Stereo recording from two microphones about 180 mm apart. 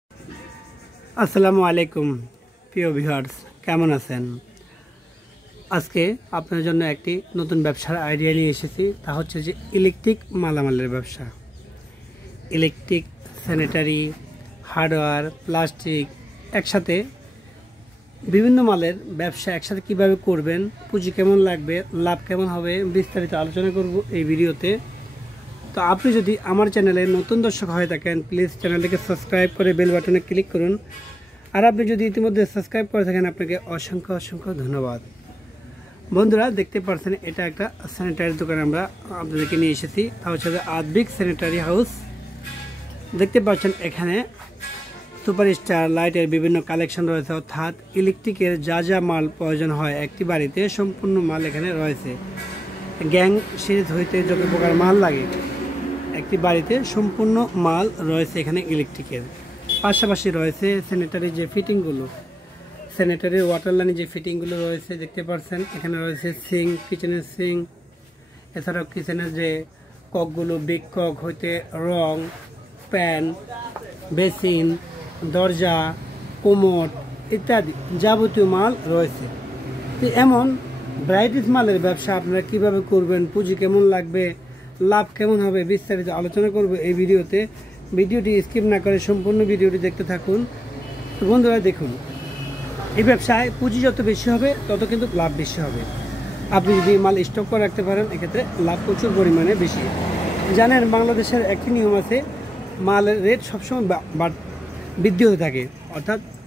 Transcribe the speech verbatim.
আসসালামু আলাইকুম প্রিয় ভিউয়ার্স, কেমন আছেন? আজকে আপনার জন্য একটি নতুন ব্যবসার আইডিয়া নিয়ে এসেছি। তা হচ্ছে যে ইলেকট্রিক মালামালের ব্যবসা। ইলেকট্রিক, স্যানিটারি, হার্ডওয়্যার, প্লাস্টিক একসাথে বিভিন্ন মালের ব্যবসা একসাথে কিভাবে করবেন, পুঁজি কেমন লাগবে, লাভ কেমন হবে, বিস্তারিত আলোচনা করব এই ভিডিওতে। তো আপনি যদি আমার চ্যানেলে নতুন দর্শক হয়ে থাকেন, প্লিজ চ্যানেলটিকে সাবস্ক্রাইব করে বেল বাটনে ক্লিক করুন। আর আপনি যদি ইতিমধ্যে সাবস্ক্রাইব করে থাকেন, আপনাকে অসংখ্য অসংখ্য ধন্যবাদ। বন্ধুরা, দেখতে পাচ্ছেন এটা একটা স্যানিটারি দোকান আমরা আপনাদেরকে নিয়ে এসেছি। তা হচ্ছে আদ্বিক স্যানিটারি হাউস। দেখতে পাচ্ছেন এখানে সুপারস্টার লাইটের বিভিন্ন কালেকশন রয়েছে, অর্থাৎ ইলেকট্রিকের যা যা মাল প্রয়োজন হয় একটি বাড়িতে সম্পূর্ণ মাল এখানে রয়েছে। গ্যাং সিরিজ হইতে যত প্রকার মাল লাগে একটি বাড়িতে সম্পূর্ণ মাল রয়েছে এখানে ইলেকট্রিকের। পাশাপাশি রয়েছে স্যানিটারি যে ফিটিংগুলো, স্যানিটারি ওয়াটার লাইনের যে ফিটিংগুলো রয়েছে দেখতে পাচ্ছেন। এখানে রয়েছে সিঙ্ক, কিচেনের সিঙ্ক, এছাড়াও কিচেনের যে ককগুলো, বিগ কক হইতে রং, প্যান, বেসিন, দরজা, কোমোড ইত্যাদি যাবতীয় মাল রয়েছে। তো এমন ভ্যারাইটিস মালের ব্যবসা আপনারা কিভাবে করবেন, পুঁজি কেমন লাগবে, লাভ কেমন হবে, বিস্তারিত আলোচনা করব এই ভিডিওতে। ভিডিওটি স্কিপ না করে সম্পূর্ণ ভিডিওটি দেখতে থাকুন। তো বন্ধুরা দেখুন, এই ব্যবসায় পুঁজি যত বেশি হবে তত কিন্তু লাভ বেশি হবে। আপনি যদি মাল স্টক করে রাখতে পারেন, এক্ষেত্রে লাভ প্রচুর পরিমাণে বেশি। জানেন বাংলাদেশের একটি নিয়ম আছে, মালের রেট সবসময় বৃদ্ধি হয়ে থাকে, অর্থাৎ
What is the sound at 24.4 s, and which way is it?
Speech, 15° left (ahead or behind).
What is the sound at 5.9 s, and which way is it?
Speech, 15° left (ahead or behind).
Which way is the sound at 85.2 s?
15° left (ahead or behind).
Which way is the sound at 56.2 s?
15° left (ahead or behind).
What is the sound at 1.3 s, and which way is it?
Speech, 10° left (ahead or behind).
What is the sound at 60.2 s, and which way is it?
Speech, 10° left (ahead or behind).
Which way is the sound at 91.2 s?
10° left (ahead or behind).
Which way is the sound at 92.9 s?
10° left (ahead or behind).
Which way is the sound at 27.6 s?
5° left (ahead or behind).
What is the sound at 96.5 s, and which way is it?
A man's voice, 10° left (ahead or behind).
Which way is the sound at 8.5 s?
30° left (ahead or behind).